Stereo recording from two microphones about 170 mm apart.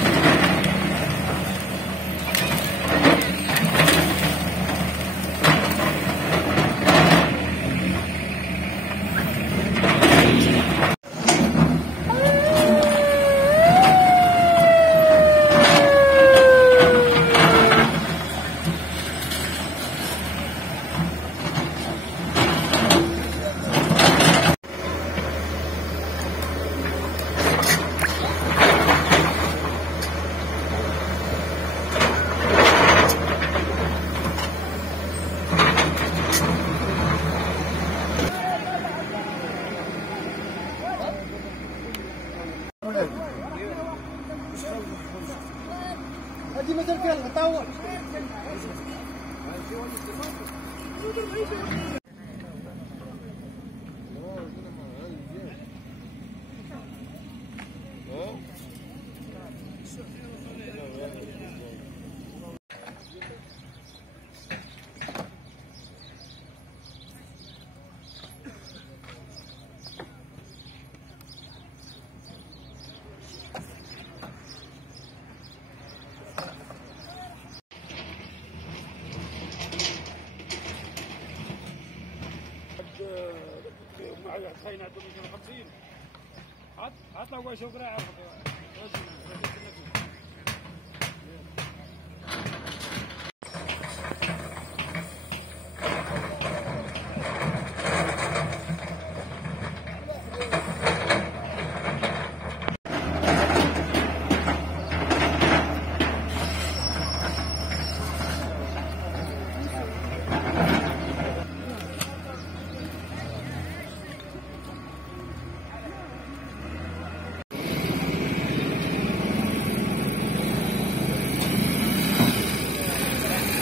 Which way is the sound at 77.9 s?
45° left (ahead or behind).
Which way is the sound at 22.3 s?
10° left (ahead or behind).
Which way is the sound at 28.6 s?
35° left (ahead or behind).